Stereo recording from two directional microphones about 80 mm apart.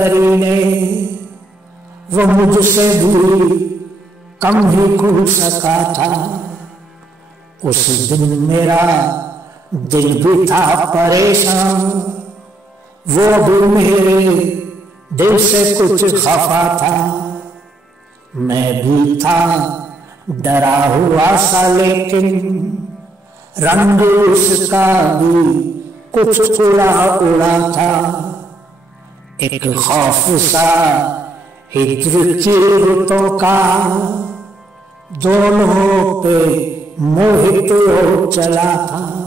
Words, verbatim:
ने वो मुझसे भी कम ही खुल सका था। उस दिन मेरा दिल भी था परेशान, वो भी मेरे दिल से कुछ खफा था। मैं भी था डरा हुआ सा, लेकिन रंग उसका भी कुछ उड़ा उड़ा था। एक खौफ सा हिज्र की रुतों का दोनों पे मोहित हो चला था।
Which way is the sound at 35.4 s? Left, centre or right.
Centre.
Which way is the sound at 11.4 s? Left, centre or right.
Right.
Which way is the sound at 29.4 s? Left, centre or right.
Right.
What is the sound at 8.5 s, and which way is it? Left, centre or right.
A man's voice, right.